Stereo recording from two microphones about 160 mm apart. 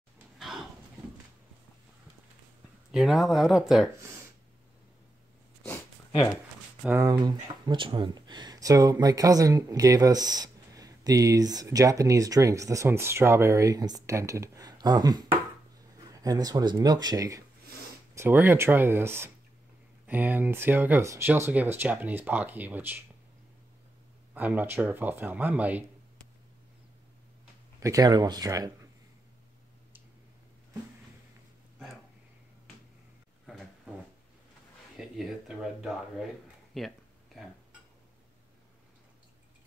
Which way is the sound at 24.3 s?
10° right (ahead or behind).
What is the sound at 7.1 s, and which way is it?
Speech, 25° right (ahead or behind).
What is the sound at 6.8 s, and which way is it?
Speech, 10° right (ahead or behind).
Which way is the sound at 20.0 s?
10° right (ahead or behind).